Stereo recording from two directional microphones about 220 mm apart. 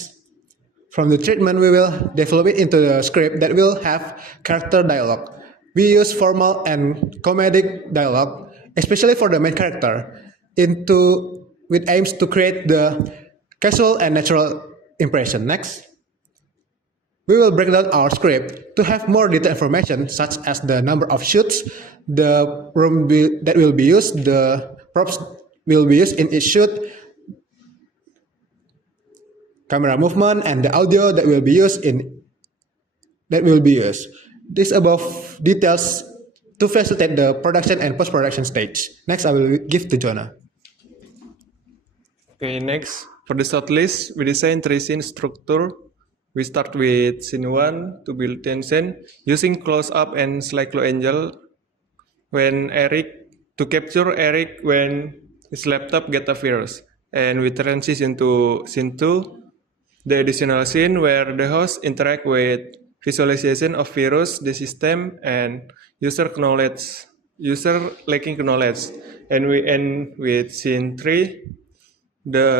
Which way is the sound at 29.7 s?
35° right (ahead or behind).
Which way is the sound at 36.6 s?
40° right (ahead or behind).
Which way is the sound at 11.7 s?
40° right (ahead or behind).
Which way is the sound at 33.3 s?
35° right (ahead or behind).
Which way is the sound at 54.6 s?
40° right (ahead or behind).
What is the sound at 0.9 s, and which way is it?
A man's voice, 40° right (ahead or behind).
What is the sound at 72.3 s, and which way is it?
A man's voice, 45° right (ahead or behind).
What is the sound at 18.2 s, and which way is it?
A man's voice, 40° right (ahead or behind).